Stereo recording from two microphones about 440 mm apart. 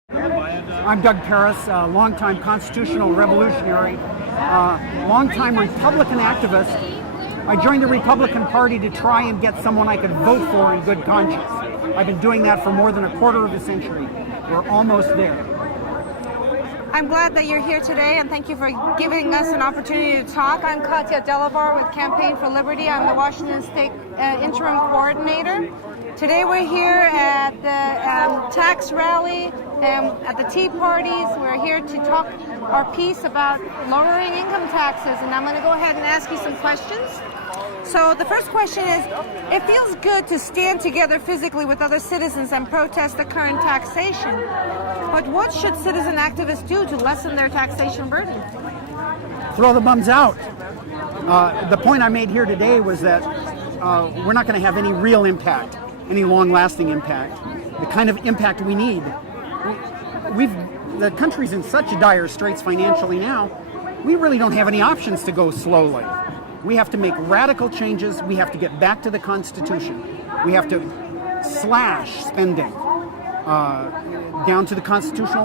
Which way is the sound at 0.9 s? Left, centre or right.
Right.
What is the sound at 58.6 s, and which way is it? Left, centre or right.
Speech, right.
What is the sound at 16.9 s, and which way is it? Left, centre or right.
A woman's voice, left.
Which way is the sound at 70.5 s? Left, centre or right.
Right.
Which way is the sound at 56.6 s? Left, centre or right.
Right.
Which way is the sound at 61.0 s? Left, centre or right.
Right.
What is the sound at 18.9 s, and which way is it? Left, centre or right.
Speech, left.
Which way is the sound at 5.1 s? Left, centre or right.
Right.